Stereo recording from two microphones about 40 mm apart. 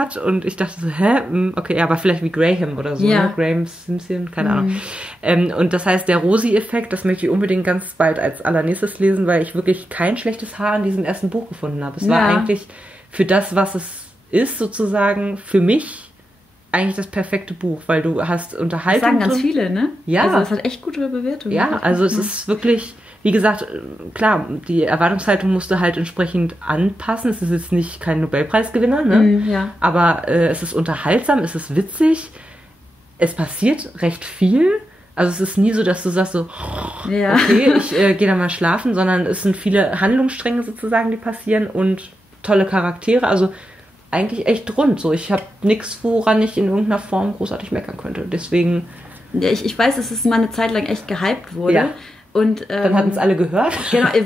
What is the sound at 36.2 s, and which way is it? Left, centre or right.
Snoring, right.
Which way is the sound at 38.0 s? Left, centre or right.
Right.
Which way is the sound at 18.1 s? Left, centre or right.
Right.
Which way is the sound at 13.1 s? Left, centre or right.
Right.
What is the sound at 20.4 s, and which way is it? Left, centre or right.
Speech, centre.